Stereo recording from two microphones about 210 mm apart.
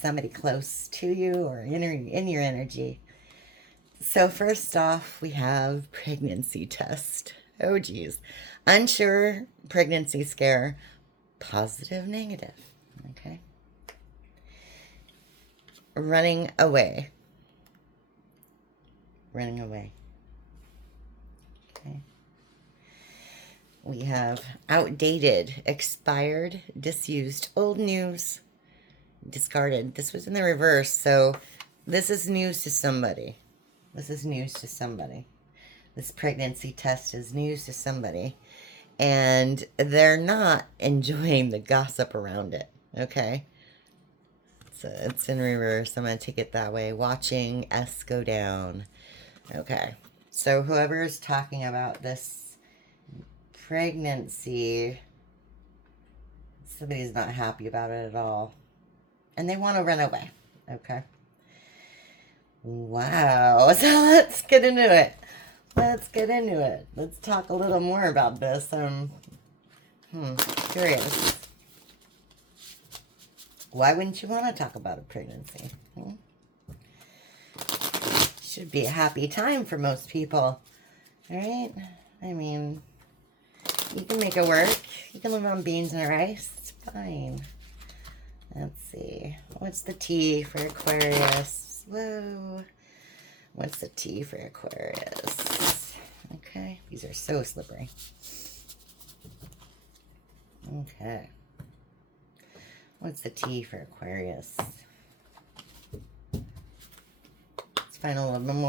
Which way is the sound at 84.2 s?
50° right (ahead or behind).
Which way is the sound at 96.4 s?
50° right (ahead or behind).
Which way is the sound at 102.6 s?
50° right (ahead or behind).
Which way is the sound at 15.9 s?
55° right (ahead or behind).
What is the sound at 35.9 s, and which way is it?
Speech, 45° right (ahead or behind).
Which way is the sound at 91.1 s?
20° right (ahead or behind).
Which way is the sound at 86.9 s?
50° right (ahead or behind).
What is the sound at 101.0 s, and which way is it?
Speech, 50° right (ahead or behind).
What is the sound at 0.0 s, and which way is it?
Speech, 50° right (ahead or behind).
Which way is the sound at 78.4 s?
50° right (ahead or behind).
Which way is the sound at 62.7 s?
45° right (ahead or behind).